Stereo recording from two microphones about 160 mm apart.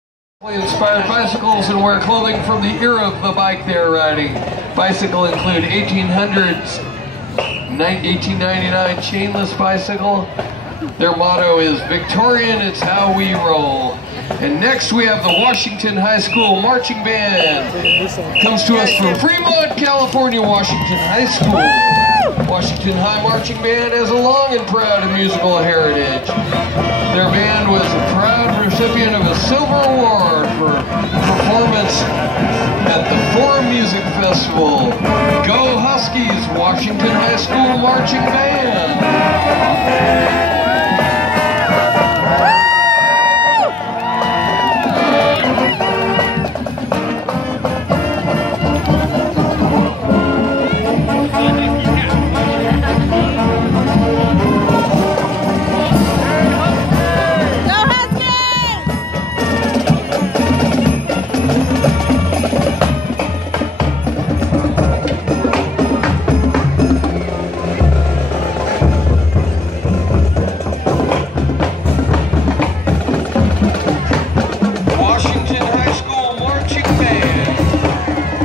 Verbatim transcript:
Inspired bicycles and wear clothing from the era of the bike they're riding. Bicycle include eighteen hundreds, eighteen ninety-nine chainless bicycle. Their motto is Victorian, it's how we roll. And next we have the Washington High School Marching Band. Comes to us from Fremont, California, Washington High School. Washington High Marching Band has a long and proud musical heritage. Their band was a proud recipient of a Silver Award for performance at the Forum Music Festival. Go Huskies, Washington High School Marching Band.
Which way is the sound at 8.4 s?
55° right (ahead or behind).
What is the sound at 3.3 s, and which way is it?
Speech, 50° right (ahead or behind).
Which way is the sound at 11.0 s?
55° right (ahead or behind).